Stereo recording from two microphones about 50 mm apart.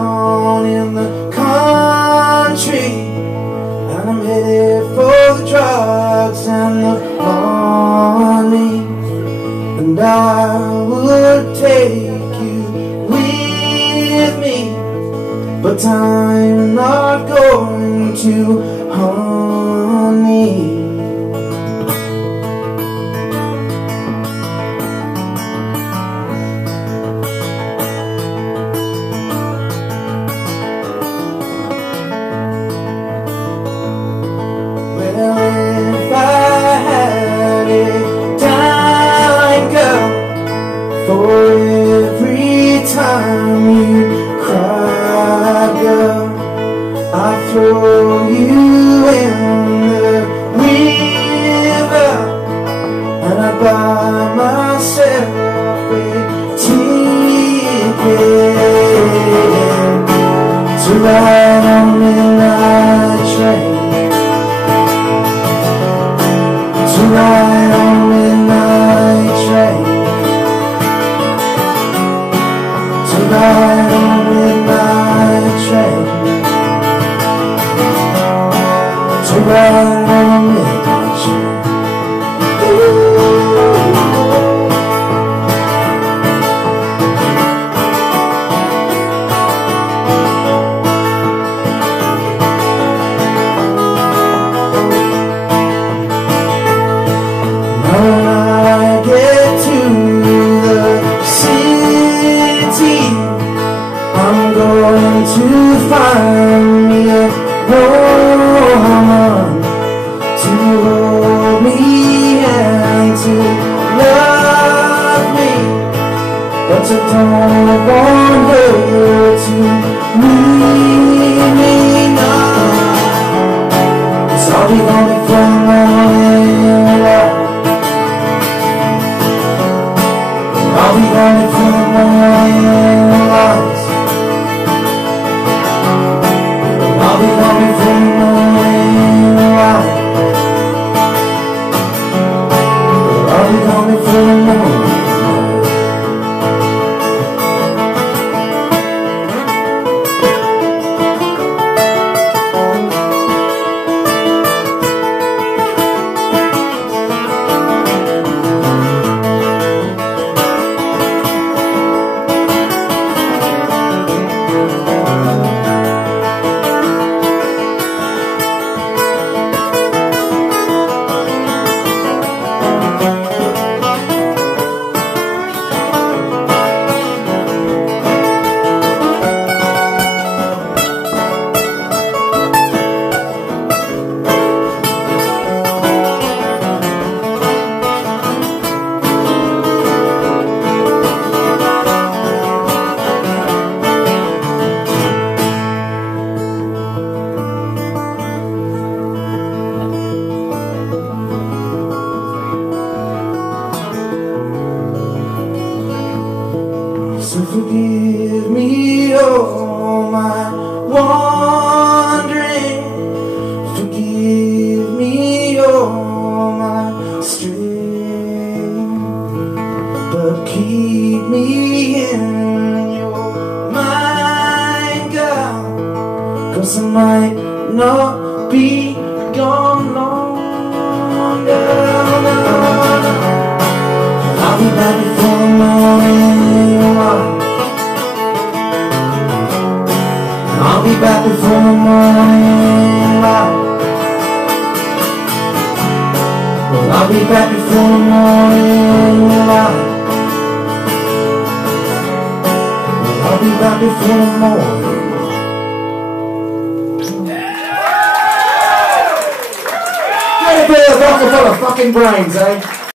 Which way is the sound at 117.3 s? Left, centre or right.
Centre.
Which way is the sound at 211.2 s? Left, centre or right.
Centre.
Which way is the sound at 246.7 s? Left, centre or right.
Centre.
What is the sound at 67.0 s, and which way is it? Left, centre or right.
Music, centre.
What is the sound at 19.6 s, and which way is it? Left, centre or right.
Music, right.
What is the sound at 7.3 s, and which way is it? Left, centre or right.
Music, centre.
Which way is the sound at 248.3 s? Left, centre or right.
Right.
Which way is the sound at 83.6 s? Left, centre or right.
Centre.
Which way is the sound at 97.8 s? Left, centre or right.
Centre.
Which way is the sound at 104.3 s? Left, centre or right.
Centre.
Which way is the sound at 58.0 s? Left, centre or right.
Centre.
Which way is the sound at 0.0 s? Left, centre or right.
Centre.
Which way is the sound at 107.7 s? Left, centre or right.
Centre.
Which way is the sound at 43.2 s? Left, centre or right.
Centre.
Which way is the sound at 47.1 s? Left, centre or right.
Centre.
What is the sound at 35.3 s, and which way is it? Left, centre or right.
Music, centre.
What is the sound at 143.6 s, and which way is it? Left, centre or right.
Music, centre.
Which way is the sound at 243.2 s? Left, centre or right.
Right.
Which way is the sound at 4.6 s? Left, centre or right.
Centre.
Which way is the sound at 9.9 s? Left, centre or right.
Centre.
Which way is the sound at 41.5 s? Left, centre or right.
Centre.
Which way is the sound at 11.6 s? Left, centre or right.
Centre.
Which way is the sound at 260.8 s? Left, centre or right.
Centre.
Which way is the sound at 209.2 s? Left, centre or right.
Right.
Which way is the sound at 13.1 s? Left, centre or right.
Centre.